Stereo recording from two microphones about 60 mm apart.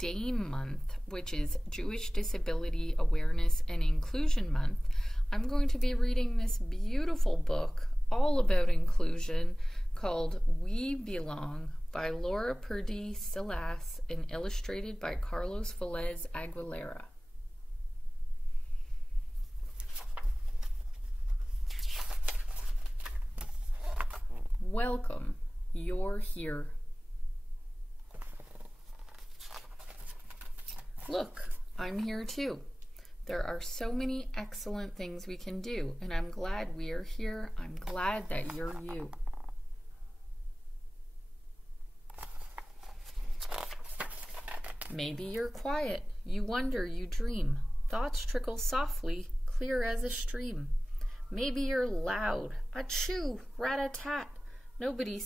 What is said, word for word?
D A M E month, which is Jewish Disability Awareness and Inclusion Month, I'm going to be reading this beautiful book all about inclusion called We Belong by Laura Purdy Silas and illustrated by Carlos Velez Aguilera. Welcome, you're here. Look, I'm here too. There are so many excellent things we can do, and I'm glad we are here. I'm glad that you're you. Maybe you're quiet. You wonder, you dream. Thoughts trickle softly, clear as a stream. Maybe you're loud. Achoo, rat-a-tat. Nobody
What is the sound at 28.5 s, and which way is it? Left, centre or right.
Roaring cats, centre.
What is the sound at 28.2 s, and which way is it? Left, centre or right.
Horse, right.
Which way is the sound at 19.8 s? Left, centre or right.
Centre.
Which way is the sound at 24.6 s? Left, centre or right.
Left.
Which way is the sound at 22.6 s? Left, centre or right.
Centre.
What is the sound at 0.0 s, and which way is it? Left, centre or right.
Speech, centre.